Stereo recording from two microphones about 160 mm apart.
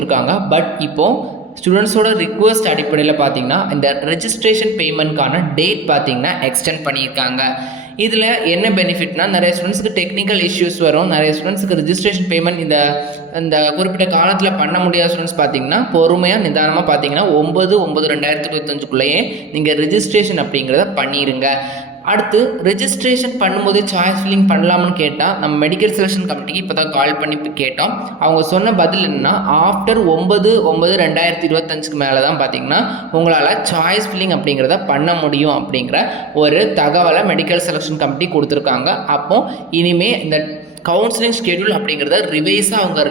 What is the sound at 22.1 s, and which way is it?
A man's voice, 50° right (ahead or behind).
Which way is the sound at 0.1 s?
50° right (ahead or behind).